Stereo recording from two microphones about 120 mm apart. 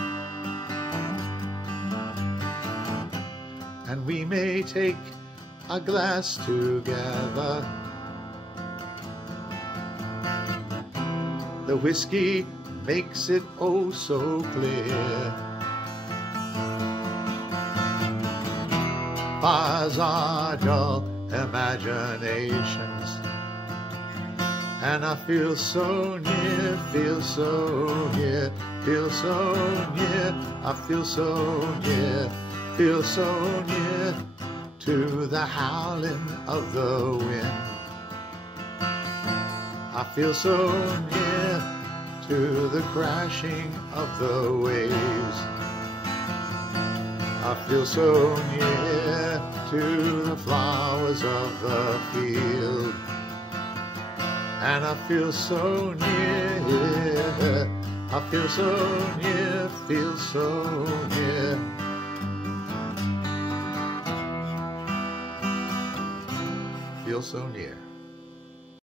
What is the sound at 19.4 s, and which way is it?
Music, 5° right (ahead or behind).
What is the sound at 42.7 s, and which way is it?
Music, centre (ahead or behind).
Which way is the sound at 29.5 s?
25° left (ahead or behind).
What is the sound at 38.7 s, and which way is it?
Music, 30° left (ahead or behind).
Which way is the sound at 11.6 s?
5° right (ahead or behind).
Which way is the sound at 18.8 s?
45° left (ahead or behind).